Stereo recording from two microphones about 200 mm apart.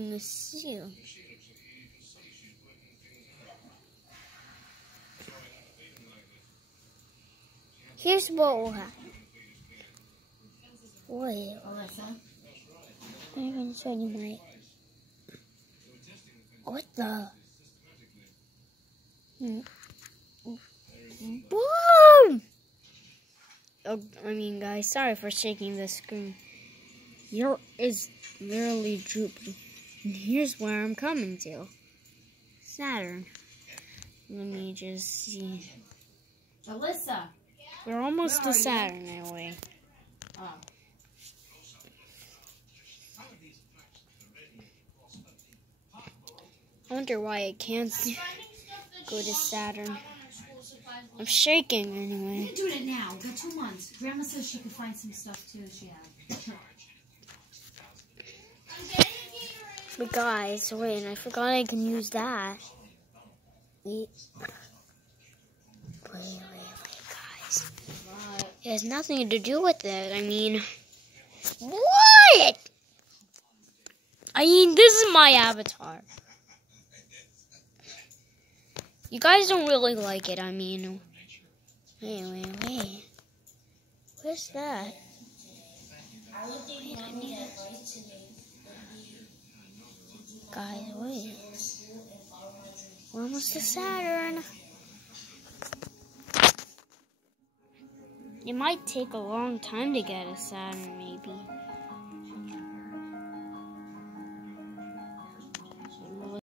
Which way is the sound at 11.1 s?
15° right (ahead or behind).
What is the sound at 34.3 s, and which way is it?
A woman's voice, 5° right (ahead or behind).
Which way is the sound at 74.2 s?
5° right (ahead or behind).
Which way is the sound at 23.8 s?
Centre (ahead or behind).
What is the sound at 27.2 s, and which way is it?
A woman's voice, 10° right (ahead or behind).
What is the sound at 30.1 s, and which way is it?
Speech, 5° right (ahead or behind).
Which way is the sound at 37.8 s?
5° right (ahead or behind).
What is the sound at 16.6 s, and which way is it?
A child's voice, 15° right (ahead or behind).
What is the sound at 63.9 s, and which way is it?
Speech, 10° left (ahead or behind).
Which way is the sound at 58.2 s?
15° right (ahead or behind).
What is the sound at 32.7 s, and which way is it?
A woman's voice, 10° right (ahead or behind).